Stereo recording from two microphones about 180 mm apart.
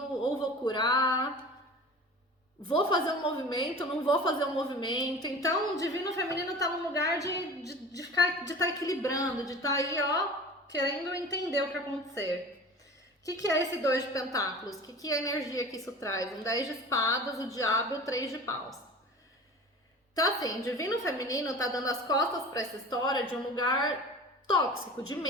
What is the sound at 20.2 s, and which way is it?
A woman's voice, 20° left (ahead or behind).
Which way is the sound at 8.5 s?
20° left (ahead or behind).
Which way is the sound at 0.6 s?
25° left (ahead or behind).